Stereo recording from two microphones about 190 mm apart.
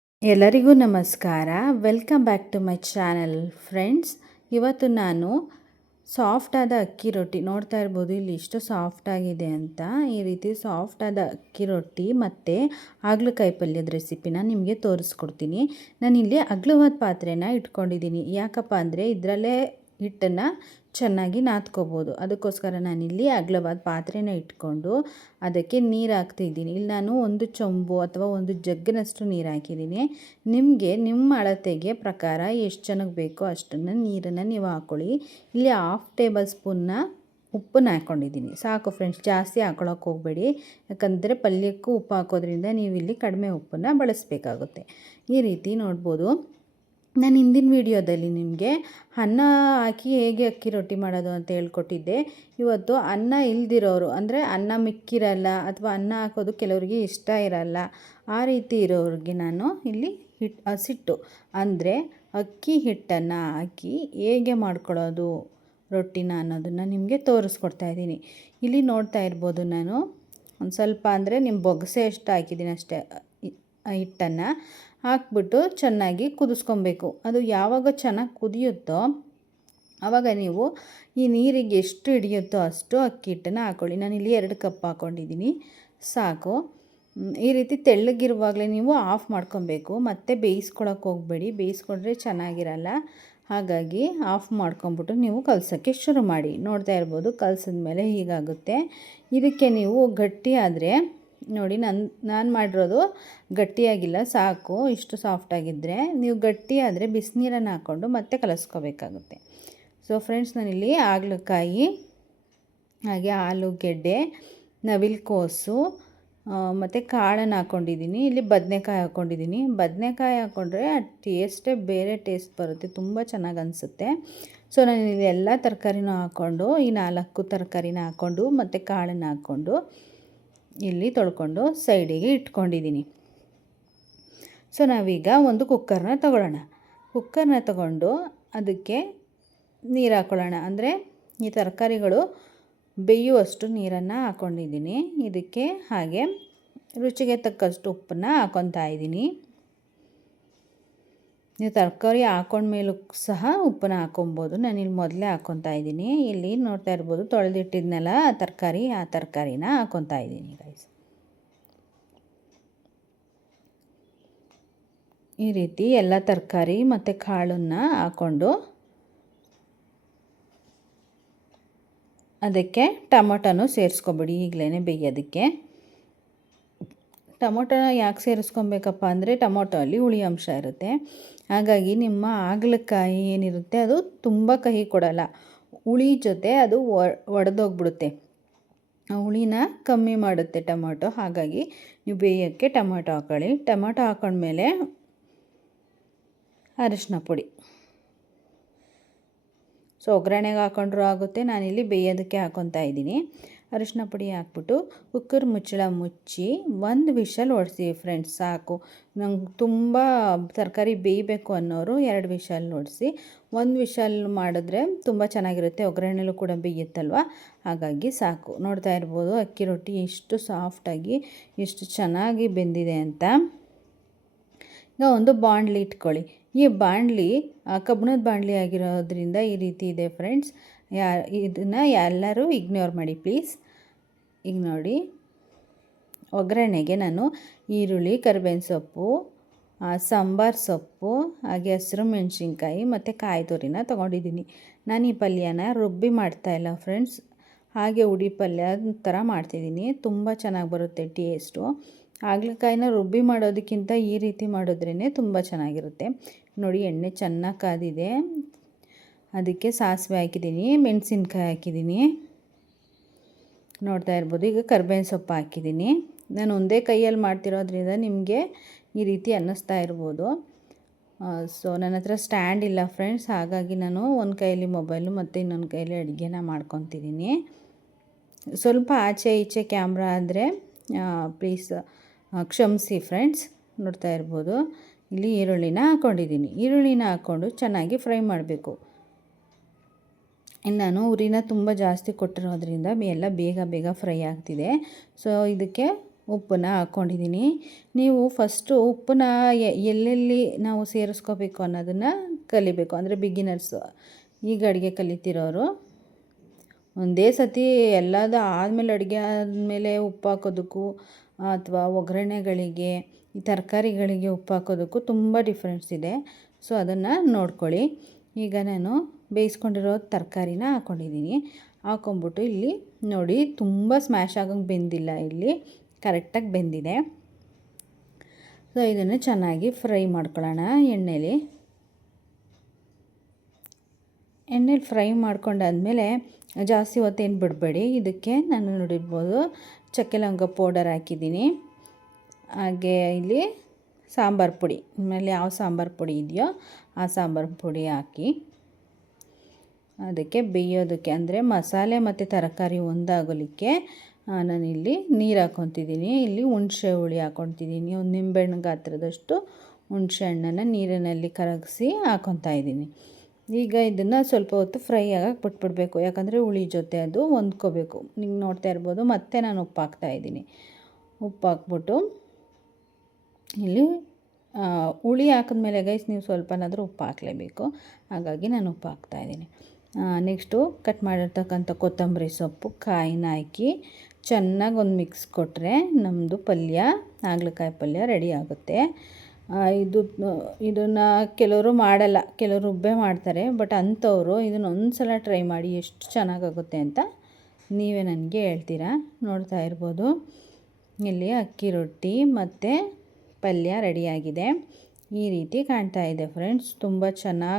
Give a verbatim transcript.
ಎಲ್ಲರಿಗೂ ನಮಸ್ಕಾರ. Welcome back to my channel. Friends, ಇವತ್ತು ನಾನು ಸಾಫ್ಟಾದ ಅಕ್ಕಿ ರೊಟ್ಟಿ ನೋಡ್ತಾ ಇರ್ಬೋದು ಇಲ್ಲಿ ಎಷ್ಟು ಸಾಫ್ಟಾಗಿದೆ ಅಂತ. ಈ ರೀತಿ ಸಾಫ್ಟಾದ ಅಕ್ಕಿ ರೊಟ್ಟಿ ಮತ್ತು ಹಾಗಲಕಾಯಿ ಪಲ್ಯದ ರೆಸಿಪಿನ ನಿಮಗೆ ತೋರಿಸ್ಕೊಡ್ತೀನಿ. ನಾನಿಲ್ಲಿ ಅಗಲವಾದ ಪಾತ್ರೆನ ಇಟ್ಕೊಂಡಿದ್ದೀನಿ. ಯಾಕಪ್ಪ ಅಂದರೆ ಇದರಲ್ಲೇ ಹಿಟ್ಟನ್ನು ಚೆನ್ನಾಗಿ ನಾದ್ಕೋಬೋದು. ಅದಕ್ಕೋಸ್ಕರ ನಾನಿಲ್ಲಿ ಅಗಲವಾದ ಪಾತ್ರೆನ ಇಟ್ಕೊಂಡು ಅದಕ್ಕೆ ನೀರು ಹಾಕ್ತಿದ್ದೀನಿ. ಇಲ್ಲಿ ನಾನು ಒಂದು ಚೊಂಬು ಅಥವಾ ಒಂದು ಜಗ್ಗಿನಷ್ಟು ನೀರು ಹಾಕಿದ್ದೀನಿ. ನಿಮಗೆ ನಿಮ್ಮ ಅಳತೆಗೆ ಪ್ರಕಾರ ಎಷ್ಟು ಜನಕ್ಕೆ ಬೇಕೋ ಅಷ್ಟನ್ನು ನೀರನ್ನು ನೀವು ಹಾಕ್ಕೊಳ್ಳಿ. ಇಲ್ಲಿ ಹಾಫ್ ಟೇಬಲ್ ಸ್ಪೂನ್ನ ಉಪ್ಪನ್ನ ಹಾಕ್ಕೊಂಡಿದ್ದೀನಿ. ಸಾಕು ಫ್ರೆಂಡ್ಸ್, ಜಾಸ್ತಿ ಹಾಕ್ಕೊಳ್ಳೋಕೆ ಹೋಗಬೇಡಿ. ಯಾಕಂದರೆ ಪಲ್ಯಕ್ಕೂ ಉಪ್ಪು ಹಾಕೋದ್ರಿಂದ ನೀವು ಇಲ್ಲಿ ಕಡಿಮೆ ಉಪ್ಪನ್ನು ಬಳಸಬೇಕಾಗುತ್ತೆ. ಈ ರೀತಿ ನೋಡ್ಬೋದು. ನಾನು ಹಿಂದಿನ ವಿಡಿಯೋದಲ್ಲಿ ನಿಮಗೆ ಅನ್ನ ಹಾಕಿ ಹೇಗೆ ಅಕ್ಕಿ ರೊಟ್ಟಿ ಮಾಡೋದು ಅಂತ ಹೇಳ್ಕೊಟ್ಟಿದ್ದೆ. ಇವತ್ತು ಅನ್ನ ಇಲ್ದಿರೋರು, ಅಂದರೆ ಅನ್ನ ಮಿಕ್ಕಿರಲ್ಲ ಅಥವಾ ಅನ್ನ ಹಾಕೋದು ಕೆಲವರಿಗೆ ಇಷ್ಟ ಇರಲ್ಲ, ಆ ರೀತಿ ಇರೋರಿಗೆ ನಾನು ಇಲ್ಲಿ ಹಿಟ್ಟು ಹಸಿಟ್ಟು ಅಂದರೆ ಅಕ್ಕಿ ಹಿಟ್ಟನ್ನು ಹಾಕಿ ಹೇಗೆ ಮಾಡ್ಕೊಳ್ಳೋದು ರೊಟ್ಟಿನ ಅನ್ನೋದನ್ನು ನಿಮಗೆ ತೋರಿಸ್ಕೊಡ್ತಾ ಇದ್ದೀನಿ. ಇಲ್ಲಿ ನೋಡ್ತಾ ಇರ್ಬೋದು, ನಾನು ಒಂದು ಸ್ವಲ್ಪ ಅಂದರೆ ನಿಮ್ಮ ಬೊಗಸೆ ಎಷ್ಟು ಹಾಕಿದ್ದೀನಿ ಅಷ್ಟೇ ಹಿಟ್ಟನ್ನು ಹಾಕ್ಬಿಟ್ಟು ಚೆನ್ನಾಗಿ ಕುದಿಸ್ಕೊಬೇಕು. ಅದು ಯಾವಾಗ ಚೆನ್ನಾಗಿ ಕುದಿಯುತ್ತೋ ಆವಾಗ ನೀವು ಈ ನೀರಿಗೆ ಎಷ್ಟು ಹಿಡಿಯುತ್ತೋ ಅಷ್ಟು ಅಕ್ಕಿ ಹಿಟ್ಟನ್ನು ಹಾಕ್ಕೊಳ್ಳಿ. ನಾನಿಲ್ಲಿ ಎರಡು ಕಪ್ ಹಾಕ್ಕೊಂಡಿದ್ದೀನಿ, ಸಾಕು. ಈ ರೀತಿ ತೆಳ್ಳಗಿರುವಾಗಲೇ ನೀವು ಆಫ್ ಮಾಡ್ಕೊಬೇಕು. ಮತ್ತು ಬೇಯಿಸ್ಕೊಳಕ್ಕೆ ಹೋಗಬೇಡಿ, ಬೇಯಿಸ್ಕೊಂಡ್ರೆ ಚೆನ್ನಾಗಿರಲ್ಲ. ಹಾಗಾಗಿ ಆಫ್ ಮಾಡ್ಕೊಂಬಿಟ್ಟು ನೀವು ಕಲಸೋಕ್ಕೆ ಶುರು ಮಾಡಿ. ನೋಡ್ತಾ ಇರ್ಬೋದು, ಕಲಸಿದ್ಮೇಲೆ ಹೀಗಾಗುತ್ತೆ. ಇದಕ್ಕೆ ನೀವು ಗಟ್ಟಿ ಆದರೆ ನೋಡಿ, ನನ್ನ ನಾನು ಮಾಡಿರೋದು ಗಟ್ಟಿಯಾಗಿಲ್ಲ, ಸಾಕು ಇಷ್ಟು ಸಾಫ್ಟಾಗಿದ್ದರೆ. ನೀವು ಗಟ್ಟಿ ಆದರೆ ಬಿಸಿನೀರನ್ನು ಹಾಕ್ಕೊಂಡು ಮತ್ತೆ ಕಲಸ್ಕೋಬೇಕಾಗುತ್ತೆ. ಸೊ ಫ್ರೆಂಡ್ಸ್, ನಾನಿಲ್ಲಿ ಹಾಗಲಕಾಯಿ, ಹಾಗೆ ಆಲೂಗೆಡ್ಡೆ, ನವಿಲುಕೋಸು ಮತ್ತು ಕಾಳನ್ನು ಹಾಕ್ಕೊಂಡಿದ್ದೀನಿ. ಇಲ್ಲಿ ಬದನೆಕಾಯಿ ಹಾಕ್ಕೊಂಡಿದ್ದೀನಿ. ಬದನೆಕಾಯಿ ಹಾಕ್ಕೊಂಡ್ರೆ ಆ ಟೇಸ್ಟೇ ಬೇರೆ ಟೇಸ್ಟ್ ಬರುತ್ತೆ, ತುಂಬ ಚೆನ್ನಾಗಿ ಅನಿಸುತ್ತೆ. ಸೊ ನಾನು ಇಲ್ಲಿ ಎಲ್ಲ ತರಕಾರಿನೂ ಹಾಕ್ಕೊಂಡು, ಈ ನಾಲ್ಕು ತರಕಾರಿನ ಹಾಕ್ಕೊಂಡು ಮತ್ತು ಕಾಳನ್ನು ಹಾಕ್ಕೊಂಡು ಇಲ್ಲಿ ತೊಳ್ಕೊಂಡು ಸೈಡಿಗೆ ಇಟ್ಕೊಂಡಿದ್ದೀನಿ. ಸೊ ನಾವೀಗ ಒಂದು ಕುಕ್ಕರ್ನ ತಗೊಳ್ಳೋಣ. ಕುಕ್ಕರ್ನ ತಗೊಂಡು ಅದಕ್ಕೆ ನೀರು ಹಾಕ್ಕೊಳ್ಳೋಣ. ಅಂದರೆ ಈ ತರಕಾರಿಗಳು ಬೇಯುವಷ್ಟು ನೀರನ್ನು ಹಾಕ್ಕೊಂಡಿದ್ದೀನಿ. ಇದಕ್ಕೆ ಹಾಗೆ ರುಚಿಗೆ ತಕ್ಕಷ್ಟು ಉಪ್ಪನ್ನು ಹಾಕ್ಕೊತಾ ಇದ್ದೀನಿ. ನೀವು ತರಕಾರಿ ಹಾಕೊಂಡ್ಮೇಲೂ ಸಹ ಉಪ್ಪನ್ನು ಹಾಕ್ಕೊಬೋದು. ನಾನಿಲ್ಲಿ ಮೊದಲೇ ಹಾಕ್ಕೊತಾ ಇದ್ದೀನಿ. ಇಲ್ಲಿ ನೋಡ್ತಾ ಇರ್ಬೋದು, ತೊಳೆದಿಟ್ಟಿದ್ನಲ್ಲ ಆ ತರಕಾರಿ, ಆ ತರಕಾರಿನ ಹಾಕ್ಕೊತಾ ಇದ್ದೀನಿ ಗೈಸ್. ಈ ರೀತಿ ಎಲ್ಲ ತರಕಾರಿ ಮತ್ತು ಕಾಳನ್ನು ಹಾಕ್ಕೊಂಡು ಅದಕ್ಕೆ ಟೊಮೊಟೊನೂ ಸೇರಿಸ್ಕೊಬಿಡಿ ಈಗಲೇ ಬೇಯೋದಕ್ಕೆ. ಟೊಮೊಟೊನ ಯಾಕೆ ಸೇರಿಸ್ಕೊಬೇಕಪ್ಪ ಅಂದರೆ ಟೊಮೊಟೊ ಅಲ್ಲಿ ಹುಳಿ ಅಂಶ ಇರುತ್ತೆ. ಹಾಗಾಗಿ ನಿಮ್ಮ ಹಾಗಲಕಾಯಿ ಏನಿರುತ್ತೆ ಅದು ತುಂಬ ಕಹಿ ಕೊಡಲ್ಲ, ಹುಳಿ ಜೊತೆ ಅದು ಒಡೆದೋಗ್ಬಿಡುತ್ತೆ. ಹುಳಿನ ಕಮ್ಮಿ ಮಾಡುತ್ತೆ ಟೊಮೊಟೊ. ಹಾಗಾಗಿ ನೀವು ಬೇಯೋಕ್ಕೆ ಟೊಮೊಟೊ ಹಾಕ್ಕೊಳ್ಳಿ. ಟೊಮೊಟೊ ಹಾಕೊಂಡ್ಮೇಲೆ ಅರಿಶಿನ ಪುಡಿ, ಸೊ ಒಗ್ಗರಣೆಗೆ ಹಾಕೊಂಡ್ರೂ ಆಗುತ್ತೆ. ನಾನಿಲ್ಲಿ ಬೇಯೋದಕ್ಕೆ ಹಾಕ್ಕೊತಾ ಇದ್ದೀನಿ. ಅರಿಶಿನ ಪುಡಿ ಹಾಕ್ಬಿಟ್ಟು ಕುಕ್ಕರ್ ಮುಚ್ಚಳ ಮುಚ್ಚಿ ಒಂದು ವಿಷಲ್ ಹೊಡ್ಸಿ ಫ್ರೆಂಡ್ಸ್, ಸಾಕು. ನಂಗೆ ತುಂಬ ತರಕಾರಿ ಬೇಯಬೇಕು ಅನ್ನೋರು ಎರಡು ವಿಷಲ್ ಹೊಡಿಸಿ. ಒಂದು ವಿಷಲ್ ಮಾಡಿದ್ರೆ ತುಂಬ ಚೆನ್ನಾಗಿರುತ್ತೆ, ಒಗ್ಗರಣೆಲೂ ಕೂಡ ಬೇಯುತ್ತಲ್ವ. ಹಾಗಾಗಿ ಸಾಕು. ನೋಡ್ತಾ ಇರ್ಬೋದು ಅಕ್ಕಿ ರೊಟ್ಟಿ ಎಷ್ಟು ಸಾಫ್ಟಾಗಿ ಎಷ್ಟು ಚೆನ್ನಾಗಿ ಬೆಂದಿದೆ ಅಂತ. ಈಗ ಒಂದು ಬಾಣಲಿ ಇಟ್ಕೊಳ್ಳಿ. ಈ ಬಾಣಲಿ ಕಬ್ಬಿಣದ ಬಾಣಲಿ ಆಗಿರೋದ್ರಿಂದ ಈ ರೀತಿ ಇದೆ ಫ್ರೆಂಡ್ಸ್. ಯಾ ಇದನ್ನು ಎಲ್ಲರೂ ಇಗ್ನೋರ್ ಮಾಡಿ ಪ್ಲೀಸ್. ಈಗ ನೋಡಿ, ಒಗ್ಗರಣೆಗೆ ನಾನು ಈರುಳ್ಳಿ, ಕರಿಬೇವಿನ ಸೊಪ್ಪು, ಸಾಂಬಾರು ಸೊಪ್ಪು, ಹಾಗೆ ಹಸಿರು ಮೆಣಸಿನ್ಕಾಯಿ ಮತ್ತು ಕಾಯಿ ತುರಿನ ತೊಗೊಂಡಿದ್ದೀನಿ. ನಾನು ಈ ಪಲ್ಯನ ರುಬ್ಬಿ ಮಾಡ್ತಾಯಿಲ್ಲ ಫ್ರೆಂಡ್ಸ್, ಹಾಗೆ ಉಡಿ ಪಲ್ಯ ಥರ ಮಾಡ್ತಿದ್ದೀನಿ. ತುಂಬ ಚೆನ್ನಾಗಿ ಬರುತ್ತೆ ಟೇಸ್ಟು. ಹಾಗಲಕಾಯಿನ ರುಬ್ಬಿ ಮಾಡೋದಕ್ಕಿಂತ ಈ ರೀತಿ ಮಾಡಿದ್ರೇ ತುಂಬ ಚೆನ್ನಾಗಿರುತ್ತೆ. ನೋಡಿ, ಎಣ್ಣೆ ಚೆನ್ನಾಗಿ ಕಾದಿದೆ. ಅದಕ್ಕೆ ಸಾಸಿವೆ ಹಾಕಿದ್ದೀನಿ, ಮೆಣಸಿನ್ಕಾಯಿ ಹಾಕಿದ್ದೀನಿ. ನೋಡ್ತಾ ಇರ್ಬೋದು. ಈಗ ಕರಿಬೇವಿನ ಸೊಪ್ಪು ಹಾಕಿದ್ದೀನಿ. ನಾನು ಒಂದೇ ಕೈಯಲ್ಲಿ ಮಾಡ್ತಿರೋದ್ರಿಂದ ನಿಮಗೆ ಈ ರೀತಿ ಅನ್ನಿಸ್ತಾ ಇರ್ಬೋದು. ಸೊ ನನ್ನ ಹತ್ರ ಸ್ಟ್ಯಾಂಡ್ ಇಲ್ಲ ಫ್ರೆಂಡ್ಸ್, ಹಾಗಾಗಿ ನಾನು ಒಂದು ಕೈಯಲ್ಲಿ ಮೊಬೈಲು ಮತ್ತು ಇನ್ನೊಂದು ಕೈಯಲ್ಲಿ ಅಡುಗೆನ ಮಾಡ್ಕೊತಿದ್ದೀನಿ. ಸ್ವಲ್ಪ ಆಚೆ ಈಚೆ ಕ್ಯಾಮ್ರಾ ಆದರೆ ಪ್ಲೀಸ್ ಕ್ಷಮಿಸಿ ಫ್ರೆಂಡ್ಸ್. ನೋಡ್ತಾ ಇರ್ಬೋದು, ಇಲ್ಲಿ ಈರುಳ್ಳಿನ ಹಾಕ್ಕೊಂಡಿದ್ದೀನಿ. ಈರುಳ್ಳಿನ ಹಾಕ್ಕೊಂಡು ಚೆನ್ನಾಗಿ ಫ್ರೈ ಮಾಡಬೇಕು. ಇನ್ನು ನಾನು ಉರಿನ ತುಂಬ ಜಾಸ್ತಿ ಕೊಟ್ಟಿರೋದ್ರಿಂದ ಎಲ್ಲ ಬೇಗ ಬೇಗ ಫ್ರೈ ಆಗ್ತಿದೆ. ಸೊ ಇದಕ್ಕೆ ಉಪ್ಪನ್ನ ಹಾಕ್ಕೊಂಡಿದ್ದೀನಿ. ನೀವು ಫಸ್ಟು ಉಪ್ಪನ್ನ ಎಲ್ಲೆಲ್ಲಿ ನಾವು ಸೇರಿಸ್ಕೋಬೇಕು ಅನ್ನೋದನ್ನು ಕಲಿಬೇಕು. ಅಂದರೆ ಬಿಗಿನರ್ಸು, ಈಗ ಅಡುಗೆ ಕಲಿತಿರೋರು ಒಂದೇ ಸತಿ ಎಲ್ಲದು ಆದಮೇಲೆ ಅಡುಗೆ ಆದಮೇಲೆ ಉಪ್ಪು ಹಾಕೋದಕ್ಕೂ ಅಥವಾ ಒಗ್ಗರಣೆಗಳಿಗೆ ಈ ತರಕಾರಿಗಳಿಗೆ ಉಪ್ಪು ಹಾಕೋದಕ್ಕೂ ತುಂಬ ಡಿಫ್ರೆನ್ಸ್ ಇದೆ. ಸೊ ಅದನ್ನು ನೋಡ್ಕೊಳ್ಳಿ. ಈಗ ನಾನು ಬೇಯಿಸ್ಕೊಂಡಿರೋ ತರಕಾರಿನ ಹಾಕ್ಕೊಂಡಿದ್ದೀನಿ. ಹಾಕ್ಕೊಂಬಿಟ್ಟು ಇಲ್ಲಿ ನೋಡಿ, ತುಂಬ ಸ್ಮ್ಯಾಶ್ ಆಗೋಂಗೆ ಬೆಂದಿಲ್ಲ, ಇಲ್ಲಿ ಕರೆಕ್ಟಾಗಿ ಬೆಂದಿದೆ. ಸೊ ಇದನ್ನು ಚೆನ್ನಾಗಿ ಫ್ರೈ ಮಾಡ್ಕೊಳ್ಳೋಣ ಎಣ್ಣೆಲಿ. ಎಣ್ಣೆಲಿ ಫ್ರೈ ಮಾಡ್ಕೊಂಡಾದ್ಮೇಲೆ ಜಾಸ್ತಿ ಹೊತ್ತೇನು ಬಿಡಬೇಡಿ. ಇದಕ್ಕೆ ನಾನು ನೋಡಿರ್ಬೋದು ಚಕ್ಕೆ ಲವಂಗ ಪೌಡರ್ ಹಾಕಿದ್ದೀನಿ. ಹಾಗೆ ಇಲ್ಲಿ ಸಾಂಬಾರು ಪುಡಿ, ಆಮೇಲೆ ಯಾವ ಸಾಂಬಾರು ಪುಡಿ ಇದೆಯೋ ಆ ಸಾಂಬಾರು ಪುಡಿ ಹಾಕಿ ಅದಕ್ಕೆ ಬೇಯೋದಕ್ಕೆ, ಅಂದರೆ ಮಸಾಲೆ ಮತ್ತು ತರಕಾರಿ ಒಂದಾಗಲಿಕ್ಕೆ ನಾನಿಲ್ಲಿ ನೀರು ಹಾಕ್ಕೊತಿದ್ದೀನಿ. ಇಲ್ಲಿ ಹುಣಸೆ ಹುಳಿ ಹಾಕ್ಕೊತಿದ್ದೀನಿ. ಒಂದು ನಿಂಬೆಹಣ್ಣು ಗಾತ್ರದಷ್ಟು ಹುಣಸೆ ಹಣ್ಣನ್ನು ನೀರಿನಲ್ಲಿ ಕರಗಿಸಿ ಹಾಕ್ಕೊತಾ ಇದ್ದೀನಿ. ಈಗ ಇದನ್ನು ಸ್ವಲ್ಪ ಹೊತ್ತು ಫ್ರೈ ಆಗಕ್ಕೆ ಬಿಟ್ಬಿಡಬೇಕು, ಯಾಕಂದರೆ ಹುಳಿ ಜೊತೆ ಅದು ಹೊಂದ್ಕೋಬೇಕು. ನೀವು ನೋಡ್ತಾ ಇರ್ಬೋದು. ಮತ್ತೆ ನಾನು ಉಪ್ಪು ಹಾಕ್ತಾಯಿದ್ದೀನಿ. ಉಪ್ಪು ಹಾಕ್ಬಿಟ್ಟು ಇಲ್ಲಿ ಹುಳಿ ಹಾಕಿದ್ಮೇಲೆ ಗೈಸ್ ನೀವು ಸ್ವಲ್ಪನಾದರೂ ಉಪ್ಪು ಹಾಕಲೇಬೇಕು, ಹಾಗಾಗಿ ನಾನು ಉಪ್ಪು ಹಾಕ್ತಾಯಿದ್ದೀನಿ. ನೆಕ್ಸ್ಟು ಕಟ್ ಮಾಡಿರ್ತಕ್ಕಂಥ ಕೊತ್ತಂಬರಿ ಸೊಪ್ಪು, ಕಾಯಿನ ಹಾಕಿ ಚೆನ್ನಾಗಿ ಒಂದು ಮಿಕ್ಸ್ ಕೊಟ್ಟರೆ ನಮ್ಮದು ಪಲ್ಯ, ಹಾಗಲಕಾಯಿ ಪಲ್ಯ ರೆಡಿ ಆಗುತ್ತೆ. ಇದು ಇದನ್ನು ಕೆಲವರು ಮಾಡಲ್ಲ, ಕೆಲವರು ರುಬ್ಬೆ ಮಾಡ್ತಾರೆ. ಬಟ್ ಅಂಥವರು ಇದನ್ನು ಒಂದು ಸಲ ಟ್ರೈ ಮಾಡಿ ಎಷ್ಟು ಚೆನ್ನಾಗಾಗುತ್ತೆ ಅಂತ ನೀವೇ ನನಗೆ ಹೇಳ್ತೀರಾ. ನೋಡ್ತಾ ಇರ್ಬೋದು, ಇಲ್ಲಿ ಅಕ್ಕಿ ರೊಟ್ಟಿ ಮತ್ತು ಪಲ್ಯ ರೆಡಿಯಾಗಿದೆ. ಈ ರೀತಿ ಕಾಣ್ತಾ ಇದೆ ಫ್ರೆಂಡ್ಸ್. ತುಂಬ ಚೆನ್ನಾಗಿ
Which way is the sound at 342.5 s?
20° left (ahead or behind).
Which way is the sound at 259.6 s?
15° left (ahead or behind).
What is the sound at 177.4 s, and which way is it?
A woman's voice, 15° left (ahead or behind).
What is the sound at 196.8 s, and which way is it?
A woman's voice, 15° left (ahead or behind).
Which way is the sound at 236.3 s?
20° left (ahead or behind).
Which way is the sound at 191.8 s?
15° left (ahead or behind).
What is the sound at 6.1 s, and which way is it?
A woman's voice, 20° left (ahead or behind).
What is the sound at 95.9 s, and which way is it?
A woman's voice, 20° left (ahead or behind).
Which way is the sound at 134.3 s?
15° left (ahead or behind).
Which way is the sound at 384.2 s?
20° left (ahead or behind).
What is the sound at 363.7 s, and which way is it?
A woman's voice, 20° left (ahead or behind).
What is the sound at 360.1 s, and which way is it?
A woman's voice, 20° left (ahead or behind).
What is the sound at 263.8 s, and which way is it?
A woman's voice, 15° left (ahead or behind).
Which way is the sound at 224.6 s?
15° left (ahead or behind).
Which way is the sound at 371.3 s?
20° left (ahead or behind).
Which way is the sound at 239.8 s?
15° left (ahead or behind).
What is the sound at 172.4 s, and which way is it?
A woman's voice, 15° left (ahead or behind).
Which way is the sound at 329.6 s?
20° left (ahead or behind).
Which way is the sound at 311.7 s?
20° left (ahead or behind).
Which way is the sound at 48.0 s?
20° left (ahead or behind).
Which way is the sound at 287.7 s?
20° left (ahead or behind).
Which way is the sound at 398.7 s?
20° left (ahead or behind).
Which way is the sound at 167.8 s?
15° left (ahead or behind).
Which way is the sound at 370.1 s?
55° left (ahead or behind).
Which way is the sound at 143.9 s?
15° left (ahead or behind).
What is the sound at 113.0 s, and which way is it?
A woman's voice, 15° left (ahead or behind).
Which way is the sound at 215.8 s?
15° left (ahead or behind).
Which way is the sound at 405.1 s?
55° left (ahead or behind).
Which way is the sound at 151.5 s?
15° left (ahead or behind).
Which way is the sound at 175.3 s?
15° left (ahead or behind).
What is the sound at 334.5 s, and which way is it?
A woman's voice, 20° left (ahead or behind).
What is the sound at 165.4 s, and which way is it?
Speech, 15° left (ahead or behind).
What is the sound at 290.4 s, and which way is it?
A woman's voice, 20° left (ahead or behind).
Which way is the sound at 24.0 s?
20° left (ahead or behind).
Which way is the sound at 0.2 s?
10° left (ahead or behind).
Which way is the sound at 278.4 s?
20° left (ahead or behind).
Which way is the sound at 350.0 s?
20° left (ahead or behind).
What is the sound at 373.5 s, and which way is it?
A woman's voice, 20° left (ahead or behind).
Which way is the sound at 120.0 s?
15° left (ahead or behind).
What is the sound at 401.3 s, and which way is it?
A woman's voice, 20° left (ahead or behind).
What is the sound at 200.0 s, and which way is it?
A woman's voice, 15° left (ahead or behind).